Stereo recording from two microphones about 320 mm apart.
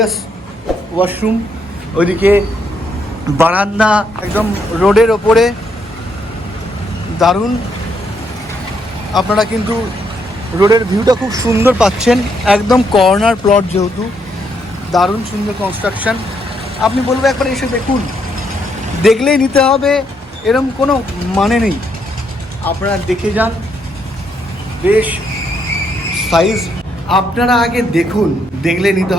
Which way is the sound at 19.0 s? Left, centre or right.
Centre.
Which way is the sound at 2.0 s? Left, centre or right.
Centre.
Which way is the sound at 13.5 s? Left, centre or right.
Centre.